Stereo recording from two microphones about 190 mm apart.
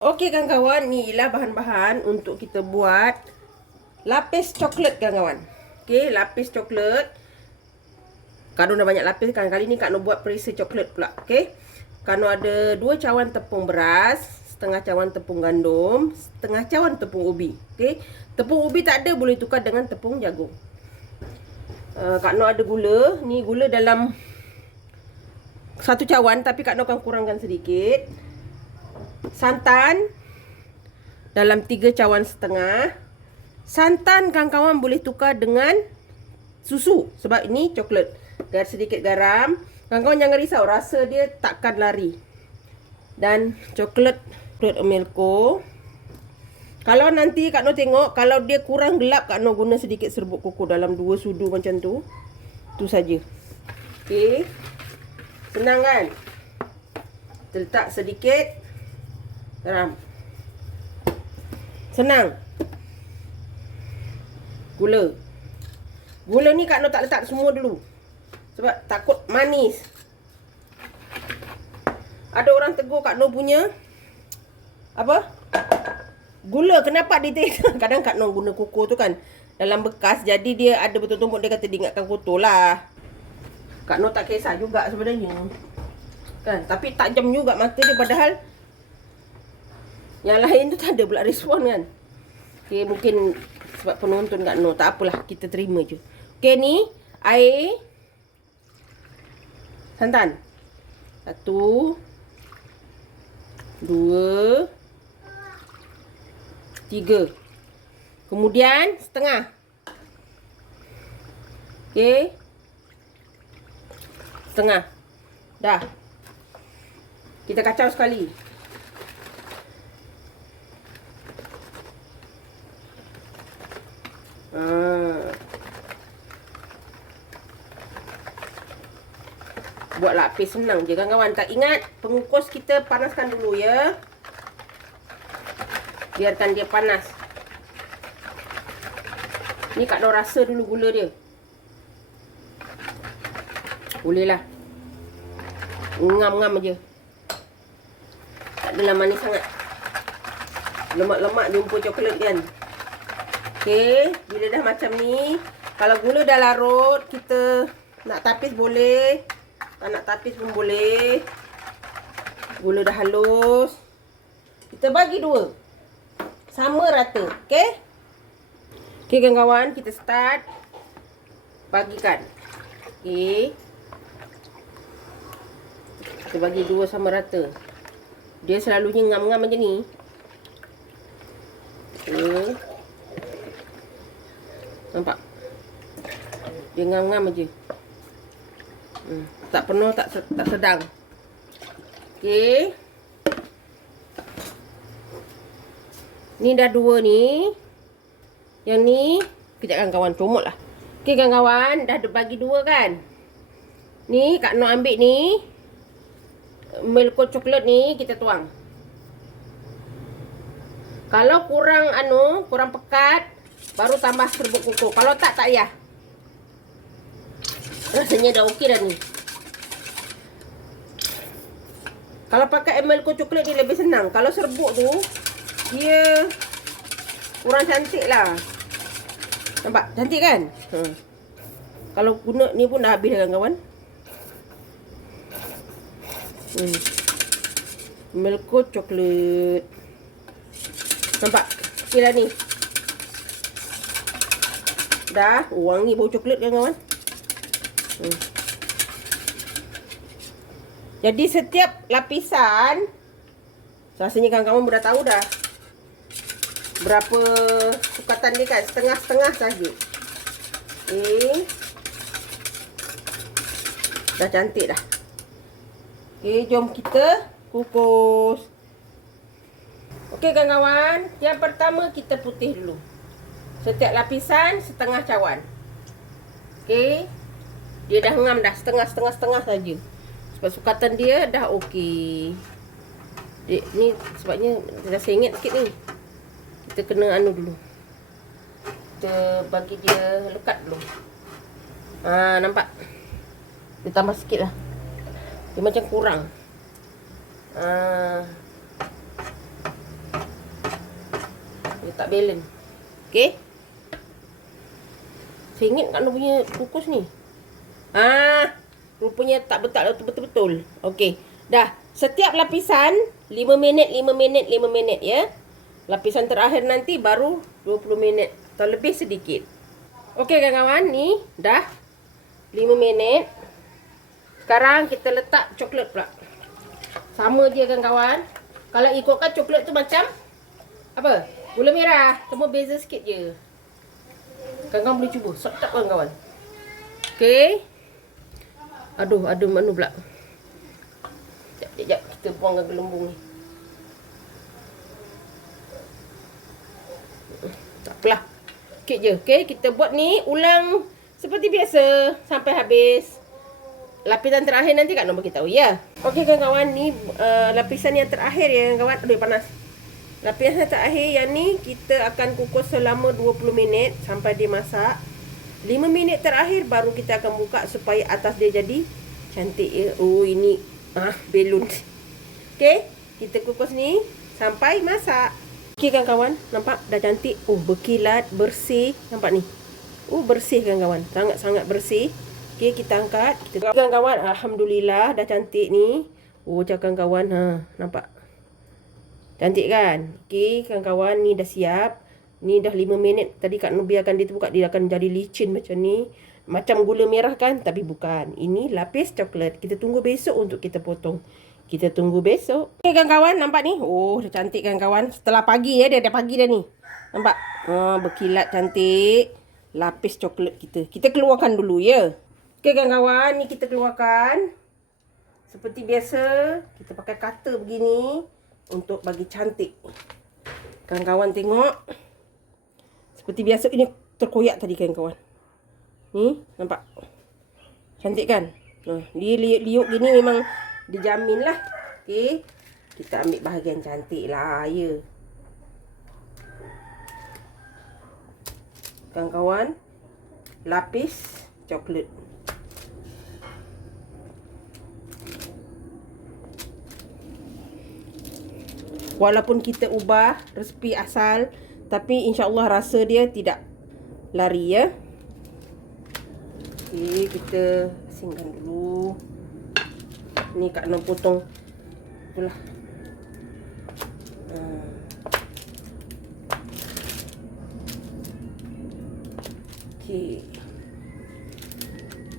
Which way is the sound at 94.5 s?
60° right (ahead or behind).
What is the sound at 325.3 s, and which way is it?
Speech, 40° right (ahead or behind).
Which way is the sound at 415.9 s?
15° right (ahead or behind).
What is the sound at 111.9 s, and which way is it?
Speech, 60° right (ahead or behind).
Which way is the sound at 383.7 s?
25° right (ahead or behind).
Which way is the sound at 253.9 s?
40° right (ahead or behind).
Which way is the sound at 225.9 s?
60° right (ahead or behind).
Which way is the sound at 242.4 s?
20° right (ahead or behind).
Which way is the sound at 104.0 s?
60° right (ahead or behind).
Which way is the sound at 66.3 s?
65° right (ahead or behind).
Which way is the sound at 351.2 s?
40° right (ahead or behind).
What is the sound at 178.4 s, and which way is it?
Speech, 60° right (ahead or behind).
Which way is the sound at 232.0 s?
65° right (ahead or behind).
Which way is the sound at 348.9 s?
50° right (ahead or behind).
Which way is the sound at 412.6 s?
55° right (ahead or behind).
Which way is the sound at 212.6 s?
65° right (ahead or behind).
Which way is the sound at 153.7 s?
65° right (ahead or behind).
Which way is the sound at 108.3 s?
60° right (ahead or behind).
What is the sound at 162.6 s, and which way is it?
Speech, 65° right (ahead or behind).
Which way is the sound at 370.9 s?
60° right (ahead or behind).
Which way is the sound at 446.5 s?
15° right (ahead or behind).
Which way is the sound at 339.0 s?
65° right (ahead or behind).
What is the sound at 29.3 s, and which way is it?
Speech, 55° right (ahead or behind).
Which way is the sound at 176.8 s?
60° right (ahead or behind).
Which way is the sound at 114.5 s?
65° right (ahead or behind).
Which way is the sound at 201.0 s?
45° right (ahead or behind).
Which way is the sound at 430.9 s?
55° right (ahead or behind).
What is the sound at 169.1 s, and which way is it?
Speech, 45° right (ahead or behind).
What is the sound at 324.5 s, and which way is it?
Speech, 5° right (ahead or behind).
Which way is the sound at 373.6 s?
55° right (ahead or behind).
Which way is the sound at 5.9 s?
70° right (ahead or behind).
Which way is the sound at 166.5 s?
30° right (ahead or behind).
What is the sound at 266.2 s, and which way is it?
A woman's voice, 35° right (ahead or behind).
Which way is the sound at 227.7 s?
70° right (ahead or behind).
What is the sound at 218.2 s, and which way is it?
A woman's voice, 65° right (ahead or behind).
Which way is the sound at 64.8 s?
65° right (ahead or behind).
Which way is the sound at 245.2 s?
65° right (ahead or behind).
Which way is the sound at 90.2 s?
60° right (ahead or behind).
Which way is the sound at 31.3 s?
65° right (ahead or behind).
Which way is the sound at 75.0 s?
40° right (ahead or behind).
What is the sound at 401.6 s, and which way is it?
A woman's voice, 40° right (ahead or behind).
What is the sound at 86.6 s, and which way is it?
Speech, 65° right (ahead or behind).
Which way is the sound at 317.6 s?
70° right (ahead or behind).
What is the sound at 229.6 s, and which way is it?
A woman's voice, 60° right (ahead or behind).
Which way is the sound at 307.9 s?
70° right (ahead or behind).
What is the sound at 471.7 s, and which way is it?
Music, 35° right (ahead or behind).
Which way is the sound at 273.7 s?
70° right (ahead or behind).